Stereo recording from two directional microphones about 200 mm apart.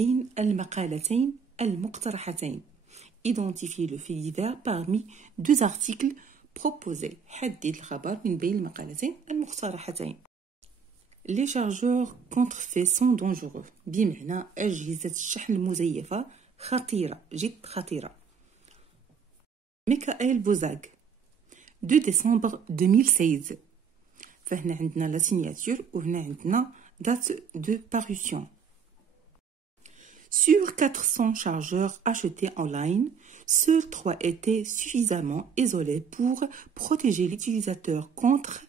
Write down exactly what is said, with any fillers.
بين المقالتين المقترحتين. Identifier le fait divers parmi deux articles proposés. حدد الخبر من بين المقالتين المقترحتين. Les chargeurs contrefaits sont dangereux. بمعنى أجهزة الشحن المزيفة خطيرة، جد خطيرة. ميكائيل بوزاغ deux décembre deux mille seize. فهنا عندنا لا سيناتور وهنا عندنا date de parution. Sur quatre cents chargeurs achetés en ligne, seuls trois étaient suffisamment isolés pour protéger l'utilisateur contre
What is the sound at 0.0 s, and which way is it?
Speech, 35° right (ahead or behind).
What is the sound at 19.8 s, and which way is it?
Speech, 35° right (ahead or behind).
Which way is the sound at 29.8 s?
40° right (ahead or behind).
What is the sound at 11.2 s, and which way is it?
Speech, 35° right (ahead or behind).